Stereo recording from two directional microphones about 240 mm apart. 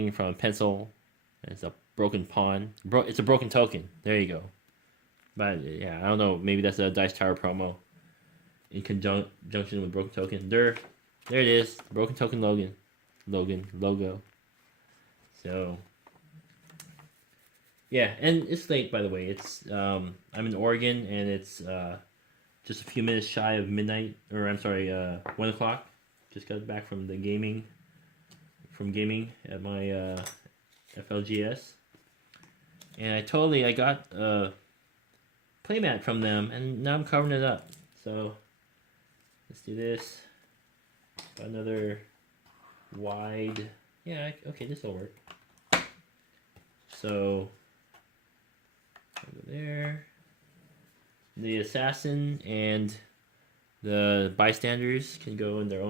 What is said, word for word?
from a pencil. It's a broken pawn. Bro, it's a broken token. There you go. But yeah, I don't know. Maybe that's a Dice Tower promo in conjunction with broken token. There, there it is. Broken token Logan, Logan logo. So yeah, and it's late, by the way. It's um, I'm in Oregon, and it's uh, just a few minutes shy of midnight, or I'm sorry, uh, one o'clock. Just got back from the gaming, from gaming at my uh, F L G S, and I totally I got a playmat from them, and now I'm covering it up. So let's do this. Got another wide. Yeah, okay, this will work. So over there, the assassin and the bystanders can go in their own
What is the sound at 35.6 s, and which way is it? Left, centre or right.
Speech, right.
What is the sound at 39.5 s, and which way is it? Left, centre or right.
Speech, right.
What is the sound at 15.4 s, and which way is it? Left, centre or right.
Speech, right.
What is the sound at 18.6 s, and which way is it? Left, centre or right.
Speech, right.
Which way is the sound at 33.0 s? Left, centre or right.
Right.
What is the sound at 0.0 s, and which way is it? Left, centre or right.
Speech, right.